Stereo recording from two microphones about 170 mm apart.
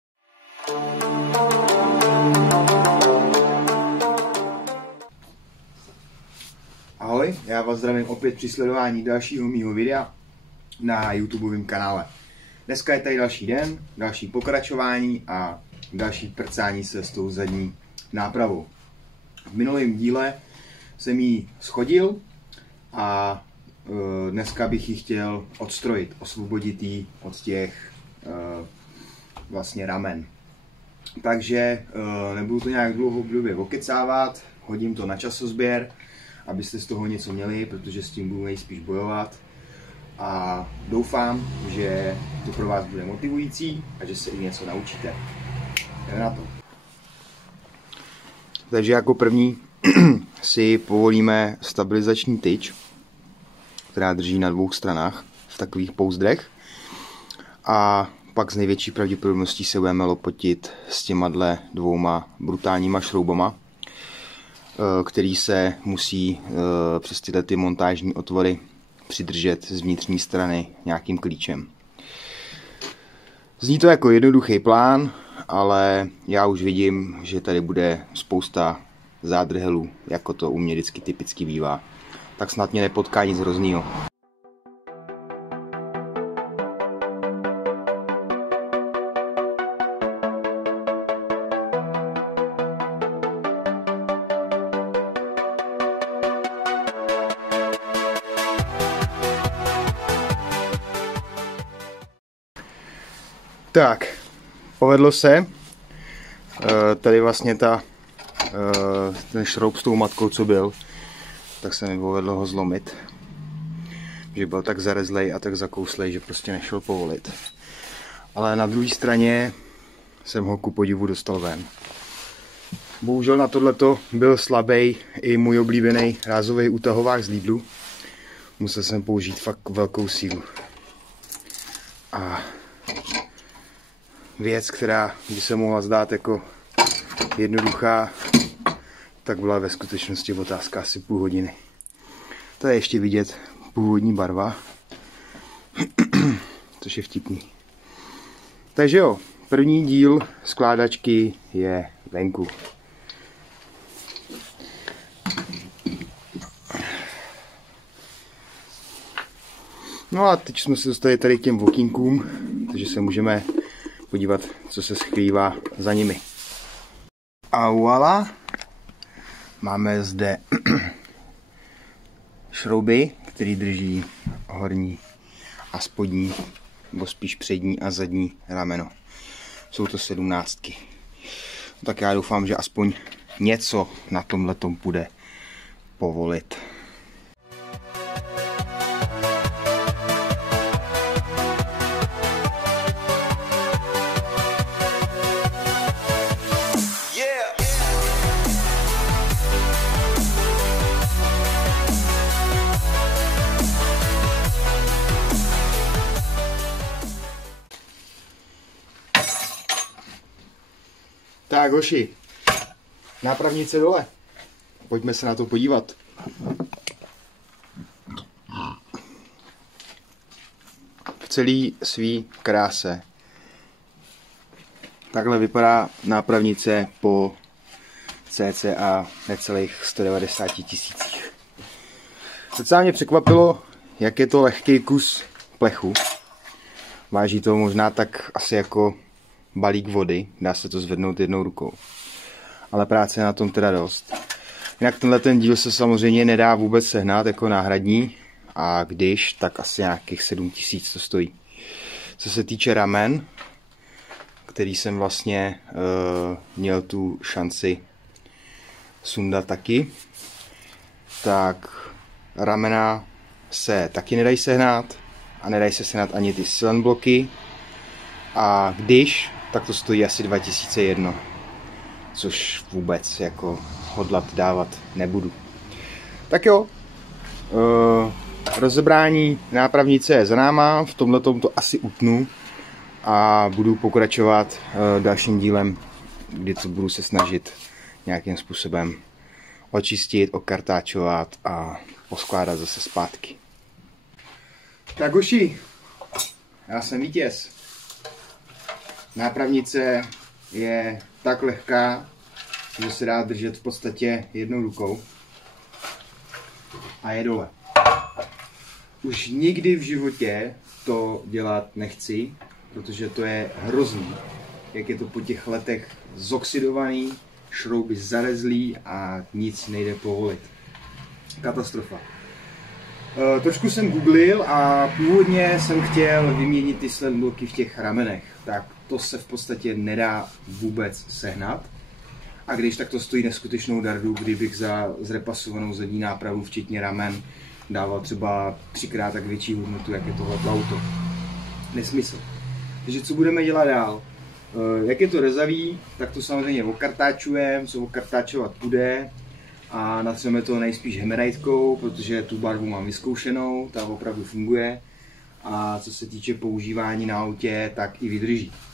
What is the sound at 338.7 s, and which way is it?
Speech, 10° right (ahead or behind).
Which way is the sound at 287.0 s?
10° right (ahead or behind).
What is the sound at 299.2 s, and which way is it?
Speech, centre (ahead or behind).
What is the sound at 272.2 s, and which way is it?
Speech, 5° right (ahead or behind).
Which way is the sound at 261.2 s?
Centre (ahead or behind).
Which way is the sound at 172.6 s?
10° right (ahead or behind).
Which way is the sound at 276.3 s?
15° right (ahead or behind).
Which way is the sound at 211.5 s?
50° left (ahead or behind).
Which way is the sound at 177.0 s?
Centre (ahead or behind).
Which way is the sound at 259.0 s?
Centre (ahead or behind).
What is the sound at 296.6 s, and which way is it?
Speech, 10° right (ahead or behind).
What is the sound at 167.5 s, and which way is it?
Speech, centre (ahead or behind).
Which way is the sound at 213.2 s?
40° left (ahead or behind).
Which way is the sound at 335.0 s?
5° right (ahead or behind).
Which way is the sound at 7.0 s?
20° right (ahead or behind).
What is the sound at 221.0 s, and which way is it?
Speech, centre (ahead or behind).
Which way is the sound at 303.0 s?
5° right (ahead or behind).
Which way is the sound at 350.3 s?
5° right (ahead or behind).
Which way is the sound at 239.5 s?
5° right (ahead or behind).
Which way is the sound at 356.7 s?
5° right (ahead or behind).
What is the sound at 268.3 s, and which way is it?
Speech, 5° right (ahead or behind).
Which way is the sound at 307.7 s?
15° left (ahead or behind).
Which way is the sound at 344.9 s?
5° right (ahead or behind).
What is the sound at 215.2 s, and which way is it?
Speech, 40° left (ahead or behind).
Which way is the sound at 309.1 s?
5° right (ahead or behind).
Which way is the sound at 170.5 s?
15° right (ahead or behind).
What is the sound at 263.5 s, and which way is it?
Speech, 5° right (ahead or behind).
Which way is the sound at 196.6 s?
Centre (ahead or behind).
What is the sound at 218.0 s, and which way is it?
Pig, centre (ahead or behind).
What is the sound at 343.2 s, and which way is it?
Speech, 5° right (ahead or behind).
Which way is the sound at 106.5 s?
5° right (ahead or behind).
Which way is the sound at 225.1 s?
10° right (ahead or behind).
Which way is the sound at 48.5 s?
5° right (ahead or behind).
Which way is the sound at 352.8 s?
10° right (ahead or behind).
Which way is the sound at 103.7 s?
Centre (ahead or behind).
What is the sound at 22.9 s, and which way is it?
Speech, 10° right (ahead or behind).